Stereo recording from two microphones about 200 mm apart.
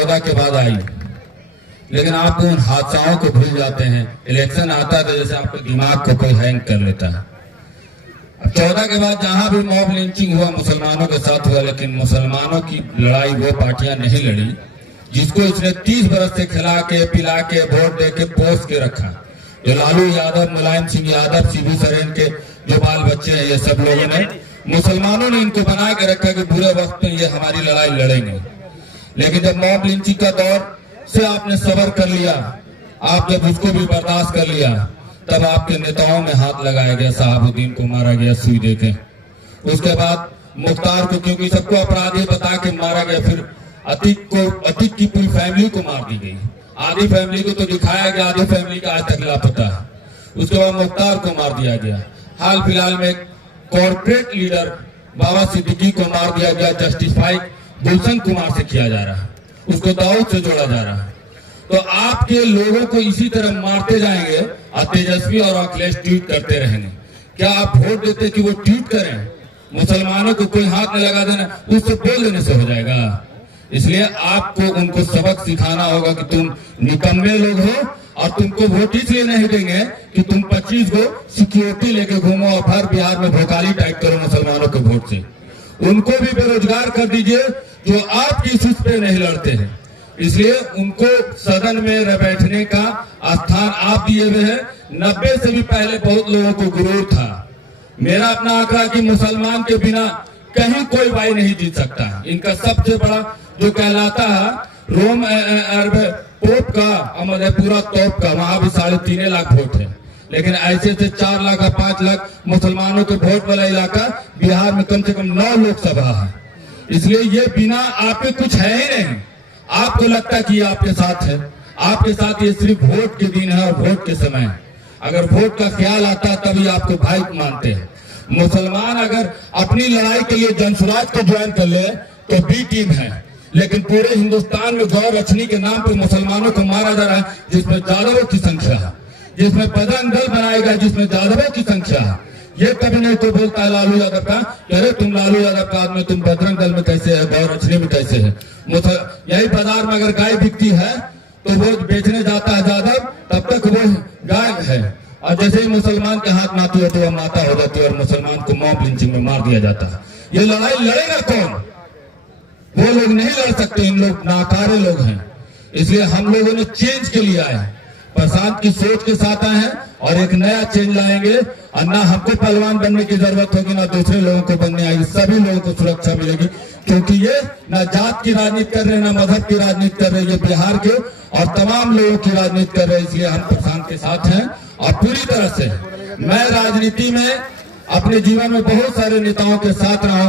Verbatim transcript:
के बाद आई, लेकिन आप उन हादसाओं को भूल जाते हैं। इलेक्शन आता है तो जैसे आपके दिमाग को कोई हैंग कर लेता है। अब चौदह के बाद जहां भी मॉब लिंचिंग हुआ मुसलमानों के साथ हुआ, लेकिन मुसलमानों की लड़ाई वो पार्टियां नहीं लड़ी जिसको इसने तीस बरस से खिला के पिला के वोट दे के पोस्ट के रखा। जो लालू यादव, मुलायम सिंह यादव, शिबू सोरेन के जो बाल बच्चे हैं, ये सब लोगों ने, मुसलमानों ने इनको बना के रखा कि बुरे वक्त में ये हमारी लड़ाई लड़ेंगे। लेकिन जब मॉब लिंचिंग का दौर से आपने सबर कर लिया, आप जब उसको भी बर्दाश्त कर लिया, तब आपके नेताओं में हाथ लगाया गया, साहबुद्दीन को मारा गया सुई देके। उसके बाद मुख्तार को, क्योंकि सबको अपराधी बता के मारा गया, फिर अतीक को, अतीक की पूरी फैमिली को मार दी गई। आधी फैमिली को तो दिखाया गया, आधी फैमिली का आज तक लापता है। उसके बाद मुख्तार को मार दिया गया। हाल फिलहाल में कॉर्पोरेट लीडर बाबा सिद्दीकी को मार दिया गया, जस्टिफाई गुलशन कुमार से किया जा रहा है, उसको दाऊद से जोड़ा जा रहा है। तो आपके लोगों को इसी तरह मारते जाएंगे और तेजस्वी और अखिलेश ट्वीट करते रहेंगे। क्या आप वोट देते कि वो ट्वीट करें? मुसलमानों को कोई हाथ न लगा देना, उससे बोल देने से हो जाएगा। इसलिए आपको उनको सबक सिखाना होगा कि तुम निकम्मे लोग हो और तुमको वोट इसलिए नहीं देंगे कि तुम पच्चीस को सिक्योरिटी लेके घूमो और हर बिहार में भोकाली टाइप करो मुसलमानों के वोट से। उनको भी बेरोजगार कर दीजिए जो आपकी इश्यूज पे नहीं लड़ते हैं। इसलिए उनको सदन में बैठने का स्थान आप दिए हुए हैं। नब्बे से भी पहले बहुत लोगों को गुरूर था। मेरा अपना आंकड़ा कि मुसलमान के बिना कहीं कोई भाई नहीं जीत सकता है। इनका सबसे बड़ा जो कहलाता है रोम अरब पोप का मधेपुरा तोप का, वहां भी साढ़े तीन लाख वोट है। लेकिन ऐसे से चार लाख पांच लाख मुसलमानों के वोट वाला इलाका बिहार में कम से कम नौ लोकसभा है। इसलिए ये बिना आपके कुछ है ही नहीं। आपको लगता है कि ये आपके साथ है, आपके साथ ये सिर्फ वोट के दिन है और वोट के समय। अगर वोट का ख्याल आता है तभी आपको भाई मानते हैं। मुसलमान अगर अपनी लड़ाई के लिए जनसुराज को ज्वाइन कर ले तो बी टीम है, लेकिन पूरे हिंदुस्तान में गौ रचनी के नाम पर मुसलमानों को मारा जा रहा है, जिसमें यादवों की संख्या है, जिसमें बजरंग दल बनाएगा जिसमें यादवों की संख्या है। ये कभी नहीं तो बोलता है लालू यादव का, अरे तुम लालू यादव का आदमी, तुम बजरंग दल में कैसे है, गौ रचनी में कैसे है। यही बाजार में अगर गाय बिकती है तो वो बेचने जाता है यादव, तब तक वो गाय है, और जैसे ही मुसलमान के हाथ में आती है तो वह माता हो जाती है और मुसलमान को मॉब लिंचिंग में मार दिया जाता है। ये लड़ाई लड़ेगा कौन? वो लोग नहीं लड़ सकते, इन लोग नाकारे लोग हैं। इसलिए हम लोगों ने चेंज के लिए आए, प्रशांत की सोच के साथ आए हैं और एक नया चेंज लाएंगे। और ना हमको पहलवान बनने की जरूरत होगी, ना दूसरे लोगों को बनने आएगी। सभी लोगों को सुरक्षा मिलेगी, क्योंकि ये ना जात की राजनीति कर रहे हैं, ना मजहब की राजनीति कर रहे हैं, ये बिहार के और तमाम लोगों की राजनीति कर रहे हैं। इसलिए हम प्रशांत के साथ हैं और पूरी तरह से। मैं राजनीति में अपने जीवन में बहुत सारे नेताओं के साथ रहा हूं।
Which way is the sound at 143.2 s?
55° left (ahead or behind).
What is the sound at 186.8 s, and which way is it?
A man's voice, 65° right (ahead or behind).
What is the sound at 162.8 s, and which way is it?
A man's voice, 55° left (ahead or behind).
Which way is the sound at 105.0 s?
55° left (ahead or behind).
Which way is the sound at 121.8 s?
55° left (ahead or behind).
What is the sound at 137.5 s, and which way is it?
A man's voice, 55° left (ahead or behind).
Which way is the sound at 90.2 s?
55° left (ahead or behind).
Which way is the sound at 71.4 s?
55° left (ahead or behind).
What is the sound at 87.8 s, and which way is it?
A man's voice, 55° left (ahead or behind).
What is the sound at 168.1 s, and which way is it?
A man's voice, 55° left (ahead or behind).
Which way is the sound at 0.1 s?
55° left (ahead or behind).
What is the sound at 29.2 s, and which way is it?
A man's voice, 55° left (ahead or behind).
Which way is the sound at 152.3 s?
55° left (ahead or behind).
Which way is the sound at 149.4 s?
55° left (ahead or behind).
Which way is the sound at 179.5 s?
55° left (ahead or behind).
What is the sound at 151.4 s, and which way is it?
A man's voice, 55° left (ahead or behind).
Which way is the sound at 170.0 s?
55° left (ahead or behind).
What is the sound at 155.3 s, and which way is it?
A man's voice, 55° left (ahead or behind).